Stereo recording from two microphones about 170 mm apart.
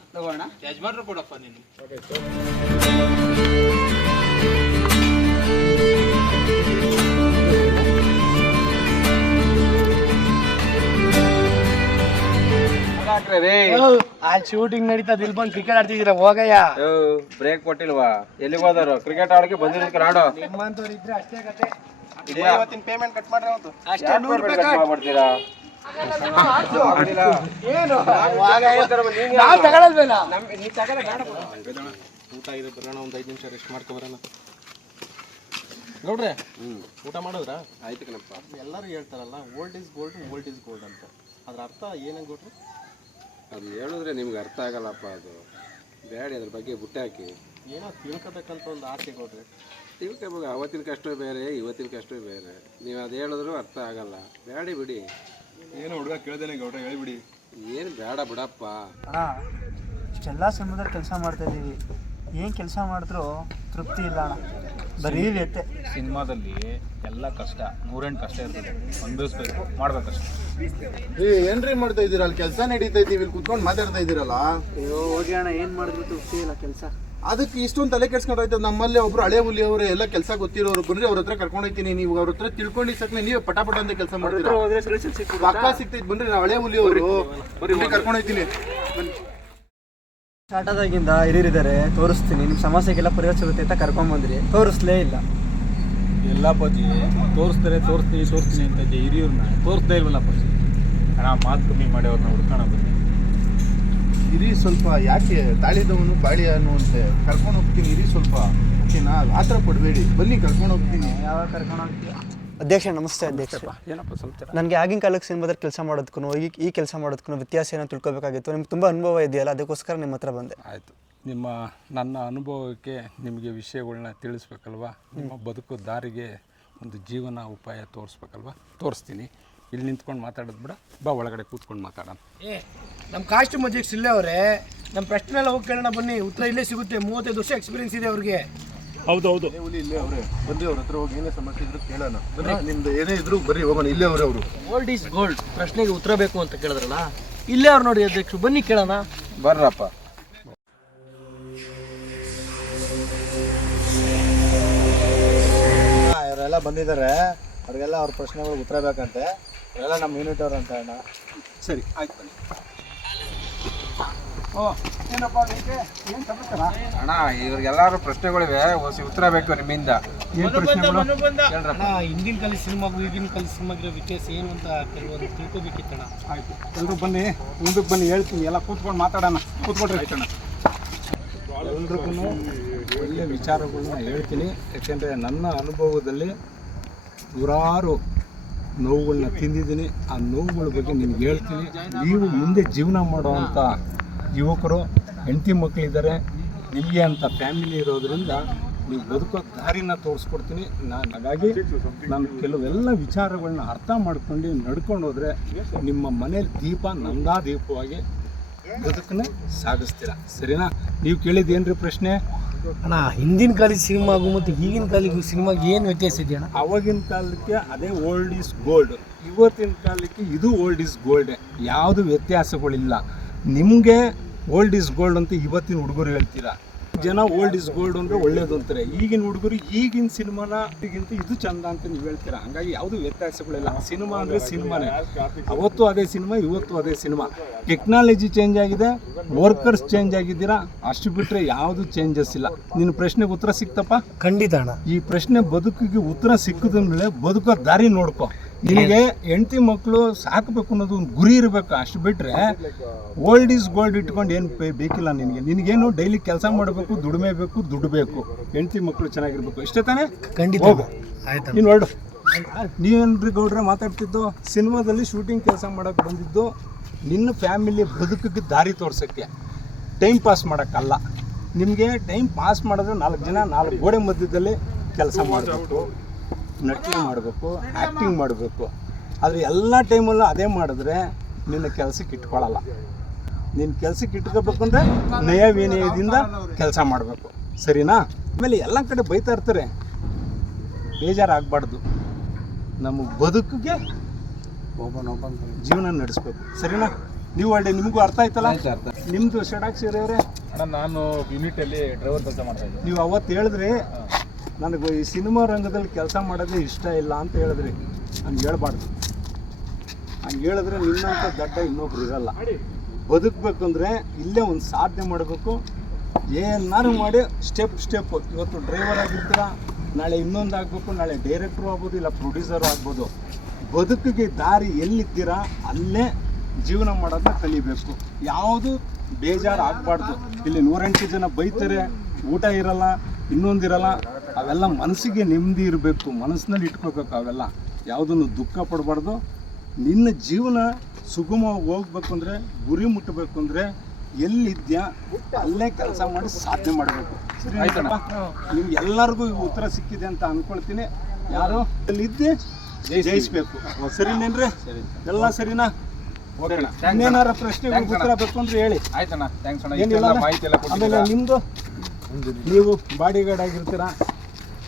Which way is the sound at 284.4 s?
5° right (ahead or behind).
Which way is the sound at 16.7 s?
20° left (ahead or behind).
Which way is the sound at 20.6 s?
5° right (ahead or behind).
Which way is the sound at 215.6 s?
Centre (ahead or behind).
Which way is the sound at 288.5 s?
15° right (ahead or behind).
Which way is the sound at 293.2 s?
5° right (ahead or behind).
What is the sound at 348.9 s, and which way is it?
Speech, 10° right (ahead or behind).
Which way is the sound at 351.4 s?
5° right (ahead or behind).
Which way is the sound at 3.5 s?
Centre (ahead or behind).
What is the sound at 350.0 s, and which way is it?
Speech, centre (ahead or behind).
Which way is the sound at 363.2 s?
Centre (ahead or behind).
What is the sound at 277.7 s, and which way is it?
Speech, 5° right (ahead or behind).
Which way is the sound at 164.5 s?
Centre (ahead or behind).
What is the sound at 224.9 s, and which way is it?
Speech, 5° left (ahead or behind).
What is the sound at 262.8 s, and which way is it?
Speech, centre (ahead or behind).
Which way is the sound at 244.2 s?
15° right (ahead or behind).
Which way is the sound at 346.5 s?
Centre (ahead or behind).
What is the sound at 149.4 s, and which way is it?
Speech, 15° right (ahead or behind).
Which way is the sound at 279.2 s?
10° right (ahead or behind).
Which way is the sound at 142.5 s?
Centre (ahead or behind).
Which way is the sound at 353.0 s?
10° right (ahead or behind).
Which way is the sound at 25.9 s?
5° right (ahead or behind).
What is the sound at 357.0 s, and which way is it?
Speech, centre (ahead or behind).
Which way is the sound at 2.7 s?
Centre (ahead or behind).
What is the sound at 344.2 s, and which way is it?
Speech, 5° right (ahead or behind).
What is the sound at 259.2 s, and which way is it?
Speech, 5° left (ahead or behind).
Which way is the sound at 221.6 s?
5° left (ahead or behind).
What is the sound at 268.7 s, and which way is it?
Speech, 20° left (ahead or behind).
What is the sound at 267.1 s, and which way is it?
Speech, 15° right (ahead or behind).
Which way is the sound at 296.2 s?
55° left (ahead or behind).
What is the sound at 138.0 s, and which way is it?
Speech, 10° right (ahead or behind).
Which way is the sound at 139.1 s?
55° right (ahead or behind).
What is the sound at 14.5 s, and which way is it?
Speech, 5° right (ahead or behind).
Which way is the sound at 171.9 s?
35° left (ahead or behind).